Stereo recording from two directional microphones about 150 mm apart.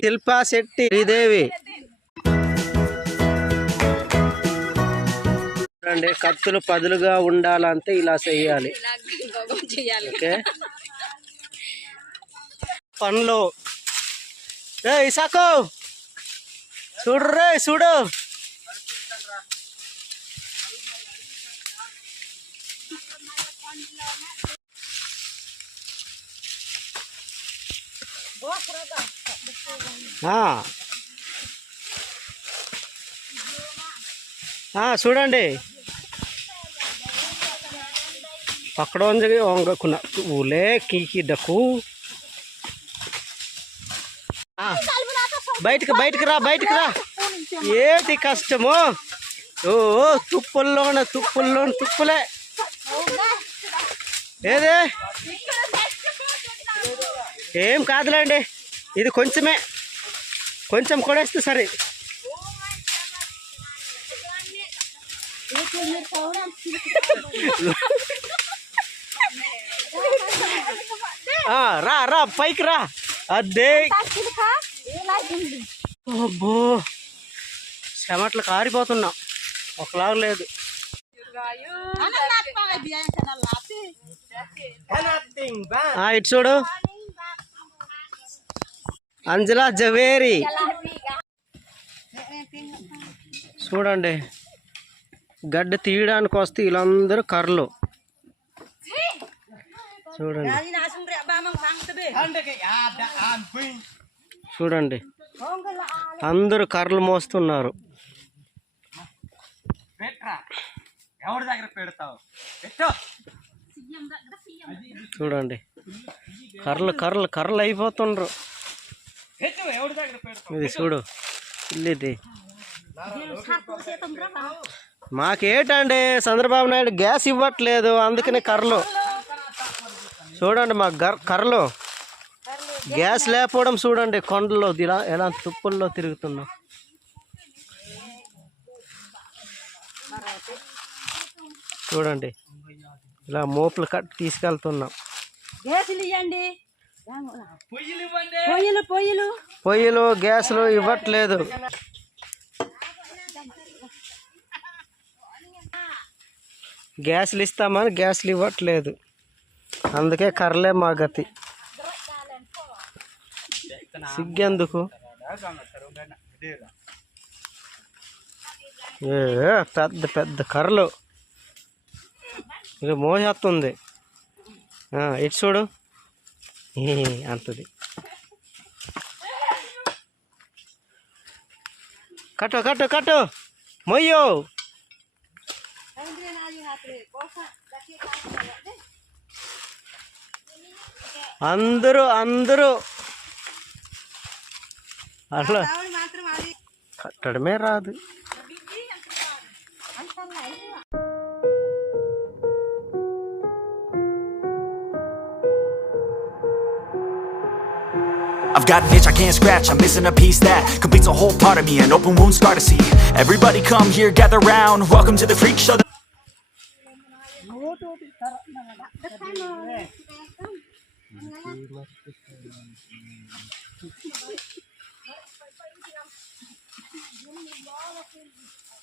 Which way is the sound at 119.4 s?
45° left (ahead or behind).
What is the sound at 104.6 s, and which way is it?
Speech, 10° left (ahead or behind).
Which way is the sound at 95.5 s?
10° left (ahead or behind).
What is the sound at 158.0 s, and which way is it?
Speech, 20° left (ahead or behind).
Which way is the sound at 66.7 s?
5° right (ahead or behind).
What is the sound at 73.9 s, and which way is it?
Speech, 20° right (ahead or behind).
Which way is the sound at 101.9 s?
65° left (ahead or behind).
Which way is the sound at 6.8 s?
5° left (ahead or behind).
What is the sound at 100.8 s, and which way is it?
Speech, 80° left.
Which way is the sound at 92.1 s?
70° left (ahead or behind).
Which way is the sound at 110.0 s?
15° right (ahead or behind).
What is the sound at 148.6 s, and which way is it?
Speech, 25° left (ahead or behind).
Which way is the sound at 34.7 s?
5° left (ahead or behind).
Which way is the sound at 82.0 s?
90° left.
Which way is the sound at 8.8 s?
90° left.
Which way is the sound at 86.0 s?
5° left (ahead or behind).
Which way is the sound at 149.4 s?
10° left (ahead or behind).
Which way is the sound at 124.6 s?
Centre (ahead or behind).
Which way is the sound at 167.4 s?
10° right (ahead or behind).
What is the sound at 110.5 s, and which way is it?
Speech, centre (ahead or behind).